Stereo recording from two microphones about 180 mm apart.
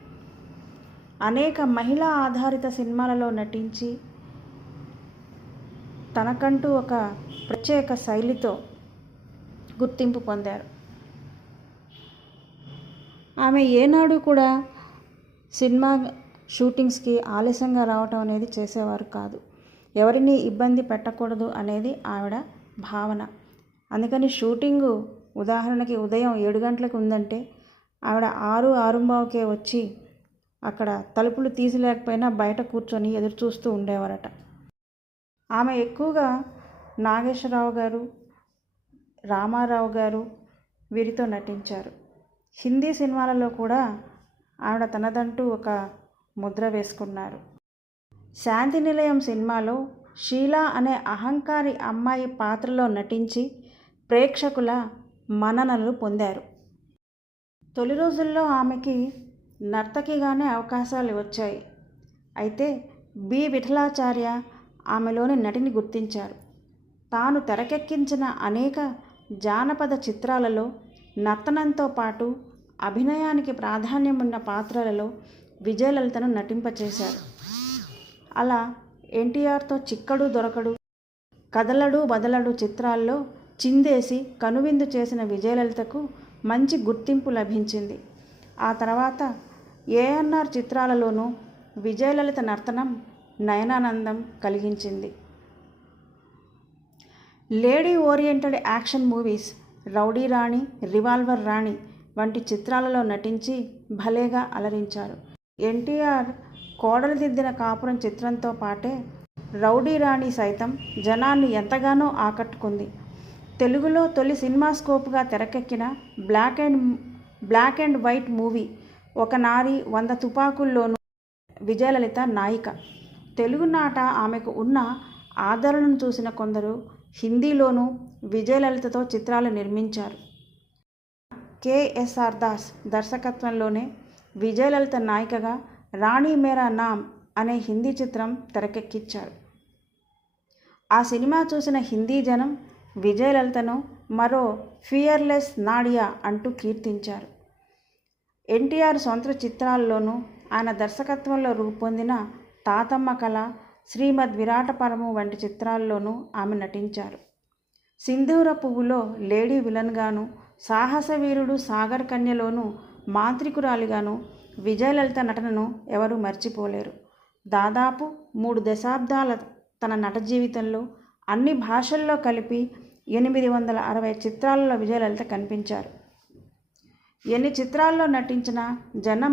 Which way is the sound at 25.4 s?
15° right (ahead or behind).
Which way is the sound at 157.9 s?
5° right (ahead or behind).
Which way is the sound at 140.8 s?
5° right (ahead or behind).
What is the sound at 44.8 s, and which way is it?
A woman's voice, 10° right (ahead or behind).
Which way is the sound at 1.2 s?
10° right (ahead or behind).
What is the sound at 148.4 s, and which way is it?
A woman's voice, 5° right (ahead or behind).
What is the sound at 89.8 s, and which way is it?
A woman's voice, centre (ahead or behind).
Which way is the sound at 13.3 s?
35° right (ahead or behind).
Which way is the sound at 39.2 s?
10° right (ahead or behind).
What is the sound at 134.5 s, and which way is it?
A woman's voice, 5° right (ahead or behind).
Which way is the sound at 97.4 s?
5° right (ahead or behind).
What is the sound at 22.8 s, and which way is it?
A woman's voice, 5° right (ahead or behind).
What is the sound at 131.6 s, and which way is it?
A woman's voice, 5° right (ahead or behind).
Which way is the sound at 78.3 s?
Centre (ahead or behind).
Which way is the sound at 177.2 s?
5° left (ahead or behind).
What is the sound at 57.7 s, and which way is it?
Speech, 10° right (ahead or behind).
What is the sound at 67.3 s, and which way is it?
A woman's voice, centre (ahead or behind).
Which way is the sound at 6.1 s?
10° right (ahead or behind).